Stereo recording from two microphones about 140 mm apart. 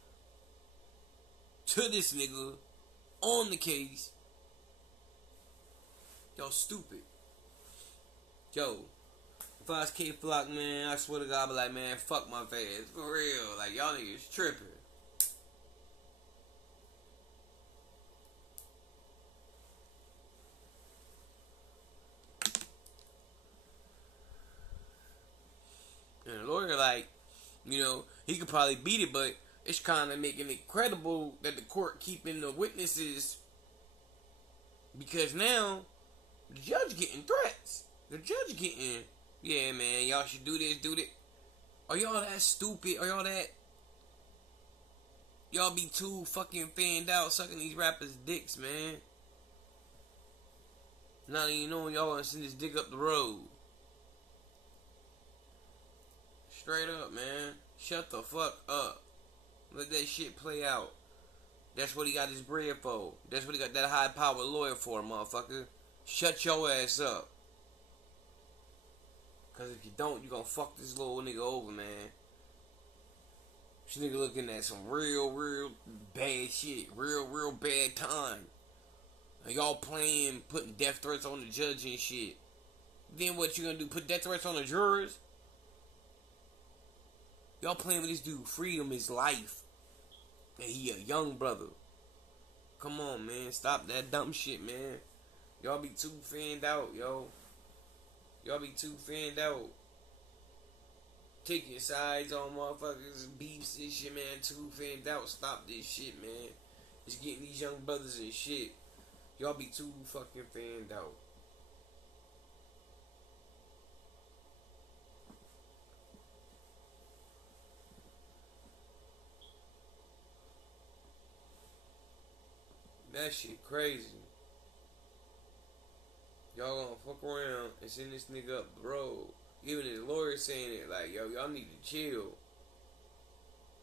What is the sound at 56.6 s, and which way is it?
Speech, 15° left (ahead or behind).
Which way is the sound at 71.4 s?
10° left (ahead or behind).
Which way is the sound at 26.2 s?
10° left (ahead or behind).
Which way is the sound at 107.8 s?
10° left (ahead or behind).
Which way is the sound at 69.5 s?
20° left (ahead or behind).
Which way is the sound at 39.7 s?
10° left (ahead or behind).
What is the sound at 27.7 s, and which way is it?
A man's voice, 15° left (ahead or behind).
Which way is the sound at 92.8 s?
10° left (ahead or behind).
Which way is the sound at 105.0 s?
10° left (ahead or behind).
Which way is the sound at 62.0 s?
10° left (ahead or behind).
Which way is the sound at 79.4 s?
5° left (ahead or behind).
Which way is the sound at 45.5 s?
10° left (ahead or behind).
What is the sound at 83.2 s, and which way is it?
Speech, 5° left (ahead or behind).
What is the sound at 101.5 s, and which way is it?
Speech, 5° left (ahead or behind).